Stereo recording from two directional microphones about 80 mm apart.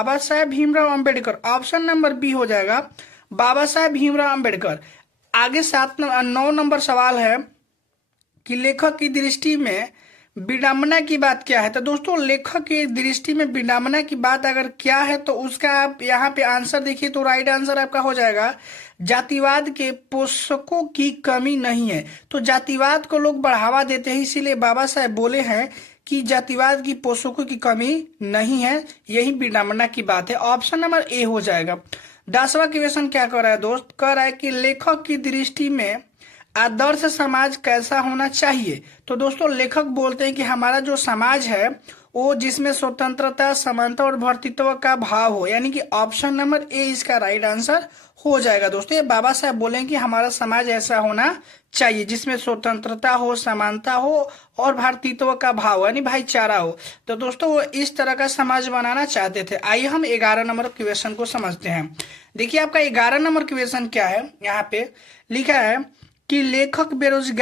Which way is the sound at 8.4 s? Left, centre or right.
Left.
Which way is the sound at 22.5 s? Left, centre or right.
Left.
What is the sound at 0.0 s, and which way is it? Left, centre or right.
Speech, centre.